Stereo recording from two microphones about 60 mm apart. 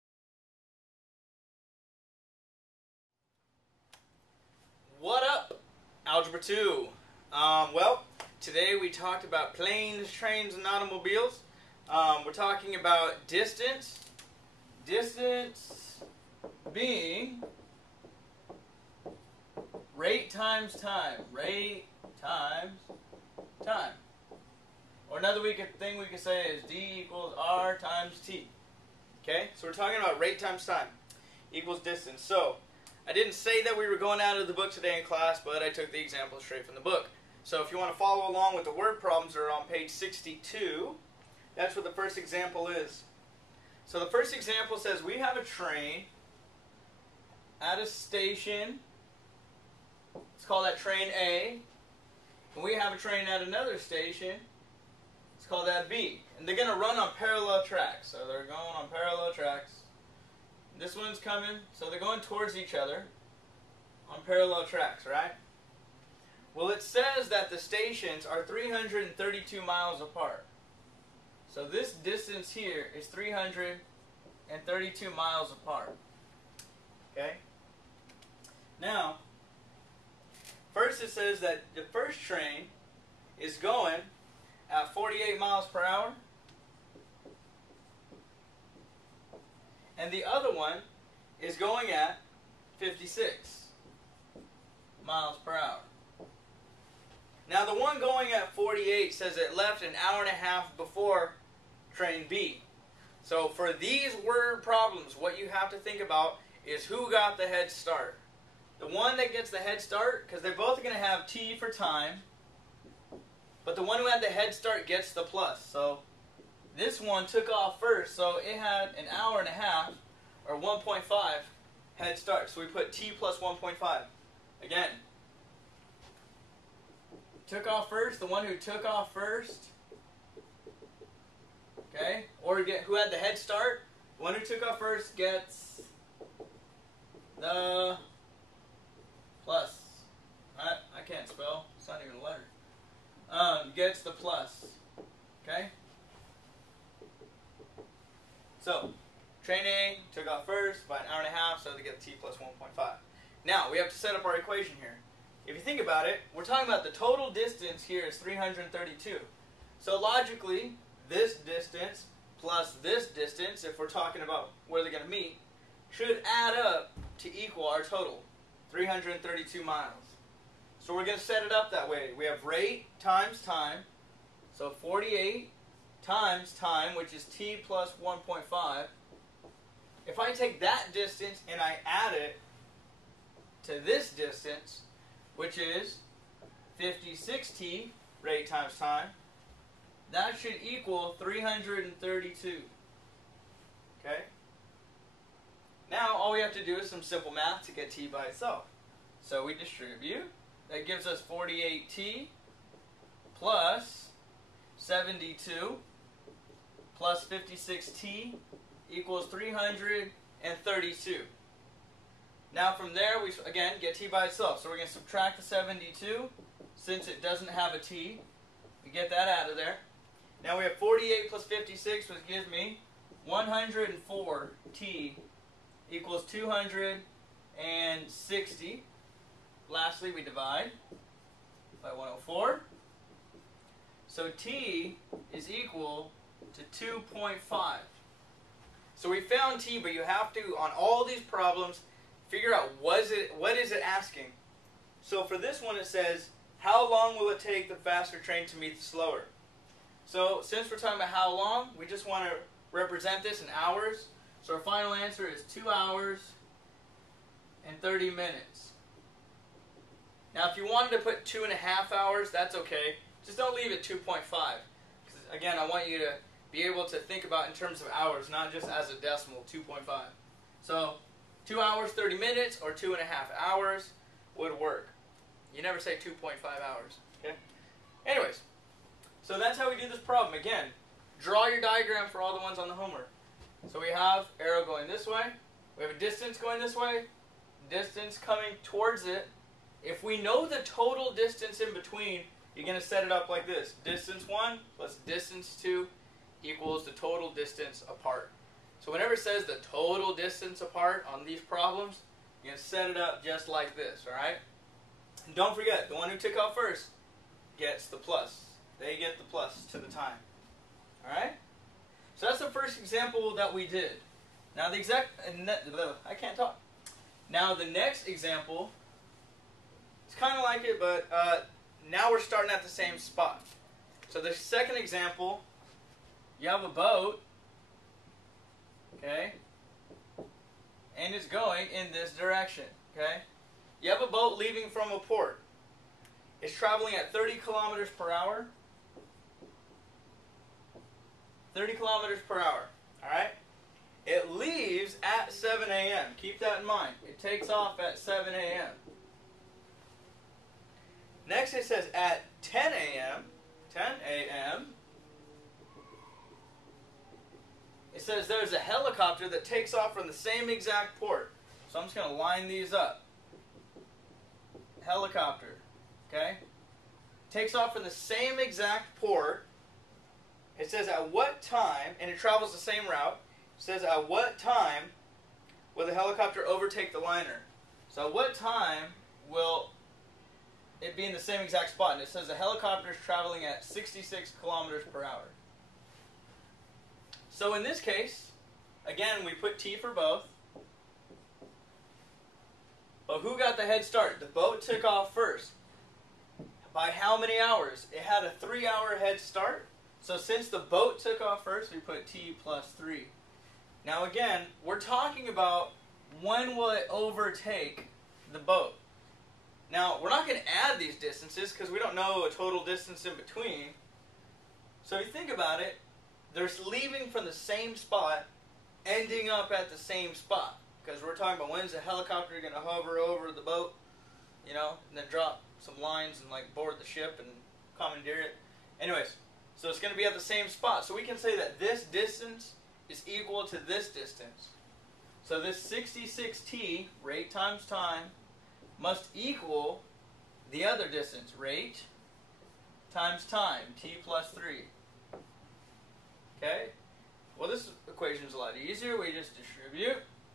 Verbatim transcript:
What up, Algebra two? Um, well, today we talked about planes, trains, and automobiles. Um, we're talking about distance. Distance being rate times time. Rate times time. Or another we could, thing we could say is D equals R times T. Okay? So we're talking about rate times time equals distance. So I didn't say that we were going out of the book today in class, but I took the example straight from the book. So if you want to follow along with the word problems that are on page sixty-two, that's what the first example is. So the first example says we have a train at a station. Let's call that train A. And we have a train at another station. Let's call that B. And they're going to run on parallel tracks. So they're going on parallel tracks. This one's coming, so they're going towards each other on parallel tracks, right? Well, it says that the stations are three hundred thirty-two miles apart. So this distance here is three hundred thirty-two miles apart. Okay? Now, first it says that the first train is going at forty-eight miles per hour. And the other one is going at fifty-six miles per hour. Now the one going at forty-eight says it left an hour and a half before train B. So for these word problems, what you have to think about is who got the head start. The one that gets the head start, because they're both going to have T for time, but the one who had the head start gets the plus. So this one took off first, so it had an hour and a half, or one point five, head start. So we put T plus one point five. Again, took off first, the one who took off first, okay, or get, who had the head start, the one who took off first gets the plus. I, I can't spell, it's not even a letter. Um, gets the plus, okay? So, train A took off first by an hour and a half, so they get T plus one point five. Now, we have to set up our equation here. If you think about it, we're talking about the total distance here is three hundred thirty-two. So logically, this distance plus this distance, if we're talking about where they're going to meet, should add up to equal our total, three hundred thirty-two miles. So we're going to set it up that way. We have rate times time, so forty-eight times time, which is T plus one point five. If I take that distance and I add it to this distance, which is fifty-six T, rate times time, that should equal three hundred thirty-two. Okay? Now all we have to do is some simple math to get T by itself. So we distribute. That gives us forty-eight T plus seventy-two plus fifty-six T equals three hundred thirty-two. Now from there, we again get T by itself. So we're going to subtract the seventy-two since it doesn't have a T. We get that out of there. Now we have forty-eight plus fifty-six, which gives me one hundred four T equals two hundred sixty. Lastly, we divide. by one hundred four. So T is equal to two point five. So we found T, but you have to, on all these problems, figure out was it, what is it asking. So for this one it says, how long will it take the faster train to meet the slower? So since we're talking about how long, we just want to represent this in hours. So our final answer is two hours and thirty minutes. Now if you wanted to put two and a half hours, that's okay. Just don't leave it two point five. Because again, I want you to be able to think about in terms of hours, not just as a decimal, two point five. So two hours, thirty minutes, or two and a half hours would work. You never say two point five hours. Okay? Anyways, so that's how we do this problem. Again, draw your diagram for all the ones on the homework. So we have arrow going this way. We have a distance going this way. Distance coming towards it. If we know the total distance in between, you're going to set it up like this. Distance one plus distance two equals the total distance apart. So whenever it says the total distance apart on these problems, you're going to set it up just like this, alright? And don't forget, the one who took out first gets the plus. They get the plus to the time. Alright? So that's the first example that we did. Now the exact, I can't talk. Now the next example, it's kind of like it, but uh, now we're starting at the same spot. So the second example, you have a boat, okay, and it's going in this direction, okay. You have a boat leaving from a port. It's traveling at thirty kilometers per hour. thirty kilometers per hour, alright? It leaves at seven A M Keep that in mind. It takes off at seven A M Next it says at ten A M ten A M it says there's a helicopter that takes off from the same exact port. So I'm just going to line these up. Helicopter, okay? Takes off from the same exact port. It says at what time, and it travels the same route. It says at what time will the helicopter overtake the liner? So at what time will it be in the same exact spot? And it says the helicopter is traveling at sixty-six kilometers per hour. So in this case, again, we put T for both. But who got the head start? The boat took off first. By how many hours? It had a three hour head start. So since the boat took off first, we put T plus three. Now again, we're talking about when will it overtake the boat. Now, we're not going to add these distances because we don't know a total distance in between. So if you think about it, they're leaving from the same spot, ending up at the same spot. Because we're talking about when's the helicopter going to hover over the boat, you know, and then drop some lines and like board the ship and commandeer it. Anyways, so it's going to be at the same spot. So we can say that this distance is equal to this distance. So this sixty-six T, rate times time, must equal the other distance, rate times time, T plus three. Okay? Well, this equation is a lot easier. We just distribute.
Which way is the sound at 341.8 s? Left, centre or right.
Centre.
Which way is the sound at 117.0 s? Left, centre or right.
Centre.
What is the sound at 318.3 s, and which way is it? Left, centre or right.
Speech, centre.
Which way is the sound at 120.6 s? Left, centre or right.
Centre.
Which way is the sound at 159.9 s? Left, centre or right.
Centre.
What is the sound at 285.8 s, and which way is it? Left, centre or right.
Speech, centre.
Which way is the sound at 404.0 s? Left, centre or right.
Centre.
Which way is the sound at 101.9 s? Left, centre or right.
Centre.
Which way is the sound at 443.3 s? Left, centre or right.
Centre.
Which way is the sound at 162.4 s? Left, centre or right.
Centre.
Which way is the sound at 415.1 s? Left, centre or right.
Centre.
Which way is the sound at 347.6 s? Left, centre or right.
Right.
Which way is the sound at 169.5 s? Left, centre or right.
Centre.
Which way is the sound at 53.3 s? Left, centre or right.
Centre.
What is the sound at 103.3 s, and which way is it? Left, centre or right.
Speech, centre.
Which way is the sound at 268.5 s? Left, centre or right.
Centre.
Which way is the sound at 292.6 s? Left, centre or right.
Centre.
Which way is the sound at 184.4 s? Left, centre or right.
Centre.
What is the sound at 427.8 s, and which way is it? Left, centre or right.
Speech, centre.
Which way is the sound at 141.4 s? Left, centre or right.
Right.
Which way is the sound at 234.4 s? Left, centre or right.
Centre.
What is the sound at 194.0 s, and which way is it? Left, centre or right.
Speech, centre.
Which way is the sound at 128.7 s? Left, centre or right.
Right.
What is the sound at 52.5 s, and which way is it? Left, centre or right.
Speech, centre.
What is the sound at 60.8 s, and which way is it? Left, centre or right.
Speech, centre.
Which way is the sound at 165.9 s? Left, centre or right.
Centre.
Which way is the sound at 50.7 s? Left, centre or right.
Centre.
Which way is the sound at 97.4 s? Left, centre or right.
Centre.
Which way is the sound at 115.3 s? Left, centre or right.
Centre.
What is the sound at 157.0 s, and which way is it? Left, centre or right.
Speech, centre.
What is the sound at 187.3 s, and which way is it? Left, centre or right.
Speech, centre.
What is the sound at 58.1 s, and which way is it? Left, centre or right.
Speech, centre.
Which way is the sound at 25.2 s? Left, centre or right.
Centre.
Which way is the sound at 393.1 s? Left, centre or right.
Centre.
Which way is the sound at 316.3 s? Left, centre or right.
Centre.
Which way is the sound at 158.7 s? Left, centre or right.
Centre.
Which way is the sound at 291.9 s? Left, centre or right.
Centre.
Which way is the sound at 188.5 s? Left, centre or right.
Centre.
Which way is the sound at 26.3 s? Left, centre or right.
Centre.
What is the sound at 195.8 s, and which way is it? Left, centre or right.
A man's voice, centre.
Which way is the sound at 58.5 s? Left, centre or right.
Centre.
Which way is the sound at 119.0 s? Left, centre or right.
Centre.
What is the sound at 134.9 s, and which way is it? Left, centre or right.
Speech, centre.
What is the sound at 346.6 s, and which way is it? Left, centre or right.
A man's voice, centre.